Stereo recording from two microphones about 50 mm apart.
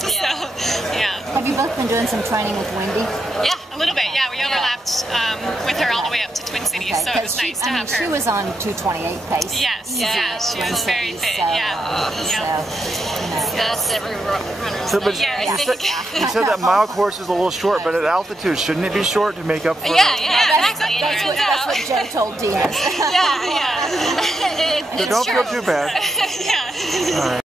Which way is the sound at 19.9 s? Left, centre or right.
Centre.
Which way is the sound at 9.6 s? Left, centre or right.
Centre.